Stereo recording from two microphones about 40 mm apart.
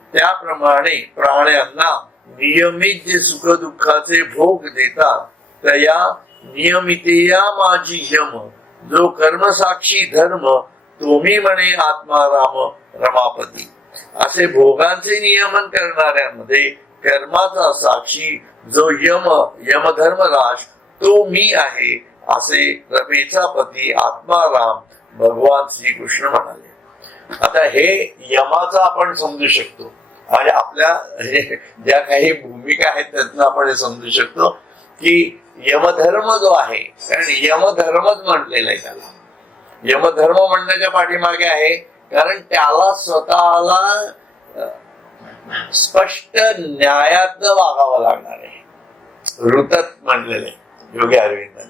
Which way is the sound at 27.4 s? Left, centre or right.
Right.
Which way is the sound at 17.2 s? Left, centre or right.
Right.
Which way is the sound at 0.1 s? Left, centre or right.
Right.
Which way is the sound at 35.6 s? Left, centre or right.
Right.